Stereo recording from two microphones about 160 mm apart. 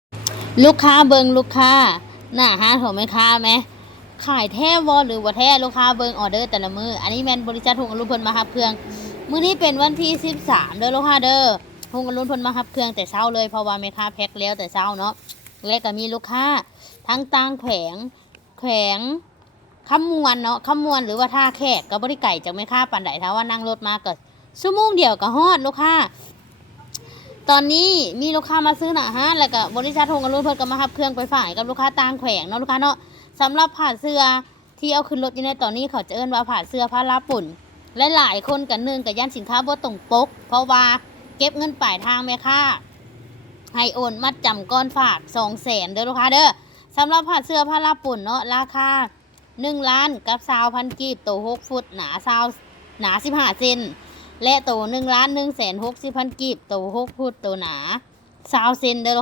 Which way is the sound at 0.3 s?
30° left (ahead or behind).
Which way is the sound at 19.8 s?
25° left (ahead or behind).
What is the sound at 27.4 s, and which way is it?
A woman's voice, 25° left (ahead or behind).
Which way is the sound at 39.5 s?
25° left (ahead or behind).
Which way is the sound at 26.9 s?
25° left (ahead or behind).